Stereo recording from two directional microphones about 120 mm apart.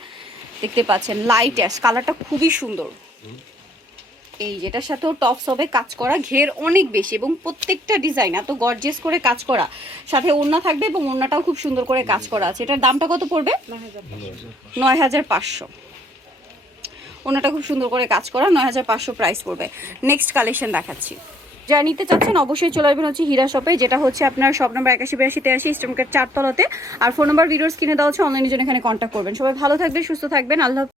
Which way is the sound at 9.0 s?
20° right (ahead or behind).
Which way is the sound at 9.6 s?
55° right (ahead or behind).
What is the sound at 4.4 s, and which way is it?
Speech, 35° right (ahead or behind).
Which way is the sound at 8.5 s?
25° right (ahead or behind).